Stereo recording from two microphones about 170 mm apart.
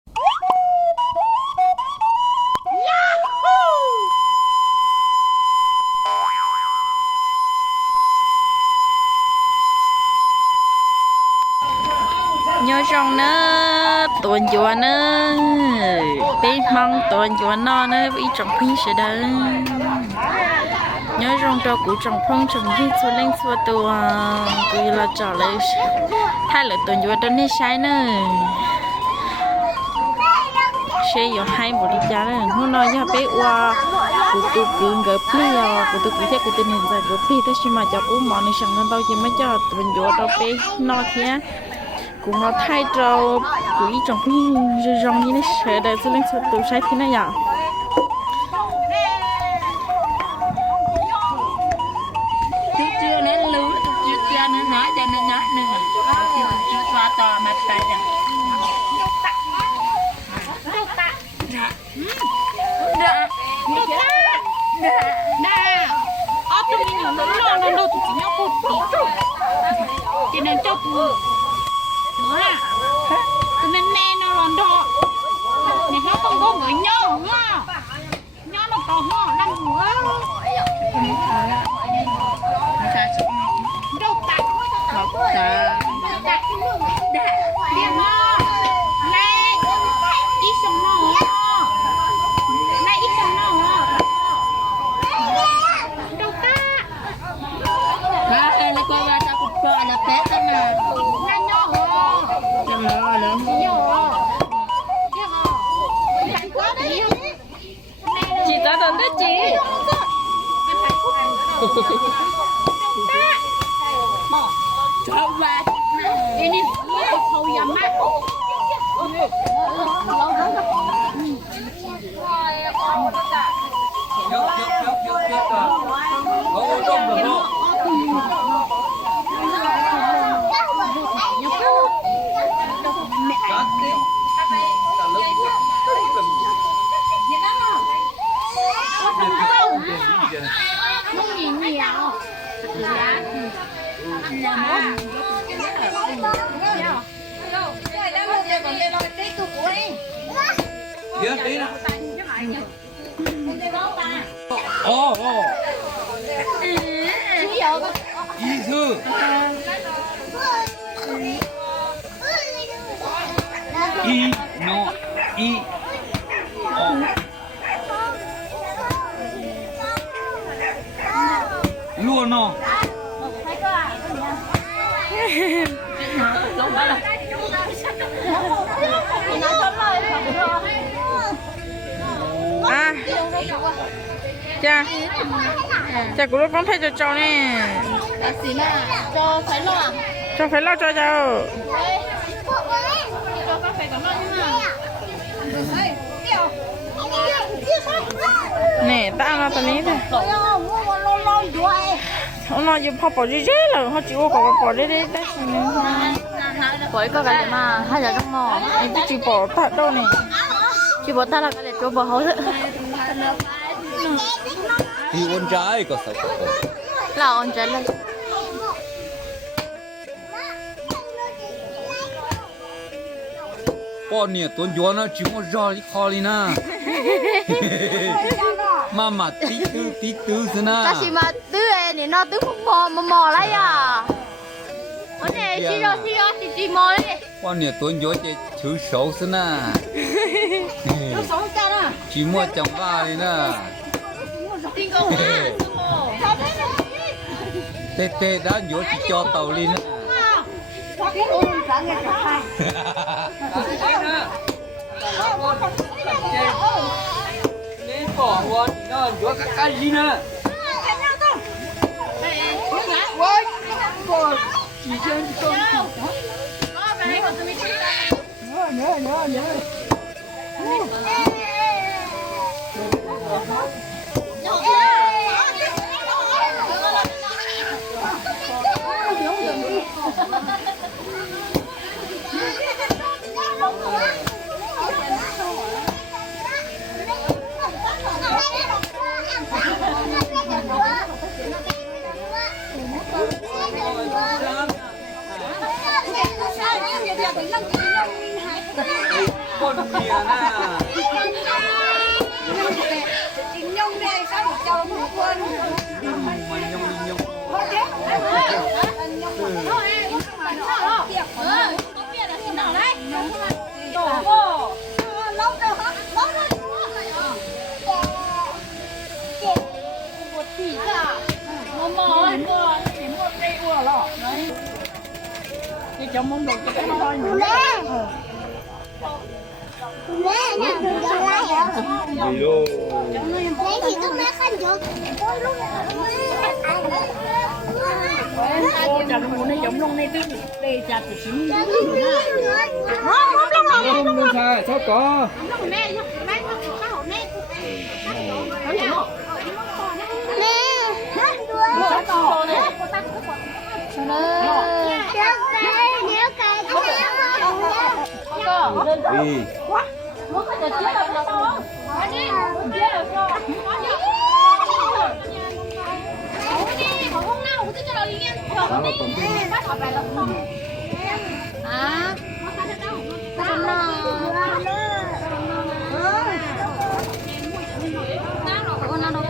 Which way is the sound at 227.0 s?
Centre (ahead or behind).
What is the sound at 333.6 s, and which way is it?
A child's voice, 30° right (ahead or behind).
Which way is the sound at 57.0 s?
55° right (ahead or behind).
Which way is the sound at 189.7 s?
30° left (ahead or behind).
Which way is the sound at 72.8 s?
Centre (ahead or behind).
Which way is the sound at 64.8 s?
60° right (ahead or behind).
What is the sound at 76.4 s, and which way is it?
Speech, 45° right (ahead or behind).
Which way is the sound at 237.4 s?
25° right (ahead or behind).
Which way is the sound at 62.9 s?
55° right (ahead or behind).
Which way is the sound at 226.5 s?
15° left (ahead or behind).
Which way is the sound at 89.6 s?
Centre (ahead or behind).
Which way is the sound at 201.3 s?
15° right (ahead or behind).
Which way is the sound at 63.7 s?
45° right (ahead or behind).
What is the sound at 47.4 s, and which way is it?
Music, centre (ahead or behind).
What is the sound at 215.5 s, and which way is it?
Speech, 35° right (ahead or behind).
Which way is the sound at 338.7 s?
55° left (ahead or behind).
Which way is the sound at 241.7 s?
25° right (ahead or behind).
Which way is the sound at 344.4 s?
45° right (ahead or behind).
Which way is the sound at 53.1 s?
55° right (ahead or behind).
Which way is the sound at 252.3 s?
40° right (ahead or behind).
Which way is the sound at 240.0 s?
15° left (ahead or behind).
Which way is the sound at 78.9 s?
45° right (ahead or behind).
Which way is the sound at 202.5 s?
15° left (ahead or behind).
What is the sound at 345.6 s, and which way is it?
Speech, centre (ahead or behind).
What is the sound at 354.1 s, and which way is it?
Child singing, 20° right (ahead or behind).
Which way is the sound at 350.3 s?
25° right (ahead or behind).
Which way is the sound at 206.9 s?
5° right (ahead or behind).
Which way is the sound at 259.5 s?
5° right (ahead or behind).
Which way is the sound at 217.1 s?
Centre (ahead or behind).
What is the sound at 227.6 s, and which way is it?
A woman's voice, 25° right (ahead or behind).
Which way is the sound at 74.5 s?
40° right (ahead or behind).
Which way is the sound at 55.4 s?
Centre (ahead or behind).